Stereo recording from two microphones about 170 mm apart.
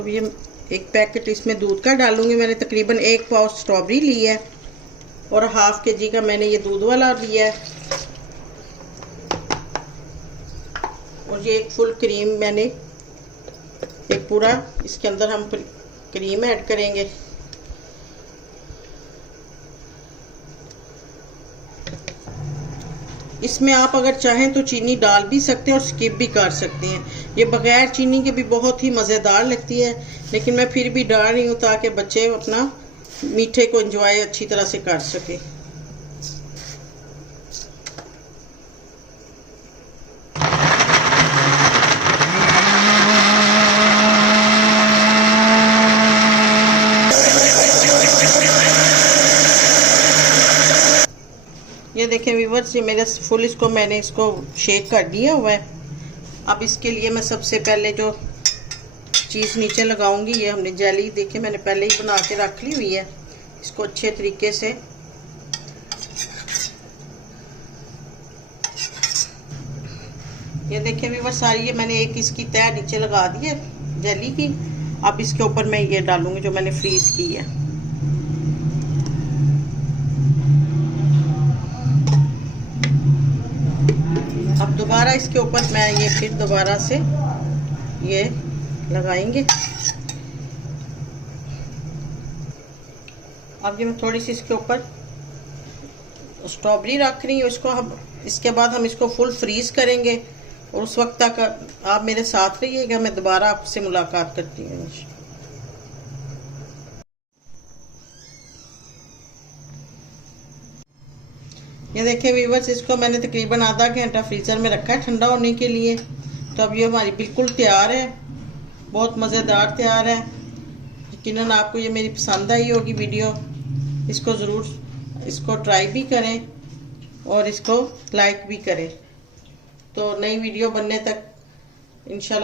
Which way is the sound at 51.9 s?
65° right (ahead or behind).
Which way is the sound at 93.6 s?
60° right (ahead or behind).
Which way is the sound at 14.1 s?
70° right (ahead or behind).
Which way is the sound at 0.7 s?
70° right (ahead or behind).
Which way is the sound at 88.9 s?
60° right (ahead or behind).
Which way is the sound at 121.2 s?
70° right (ahead or behind).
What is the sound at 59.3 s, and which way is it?
Dishes, 70° right (ahead or behind).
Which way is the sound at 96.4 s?
60° right (ahead or behind).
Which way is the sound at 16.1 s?
90° right.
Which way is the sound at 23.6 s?
75° right (ahead or behind).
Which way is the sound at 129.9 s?
70° right (ahead or behind).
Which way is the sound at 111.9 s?
65° right (ahead or behind).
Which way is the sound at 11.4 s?
90° right.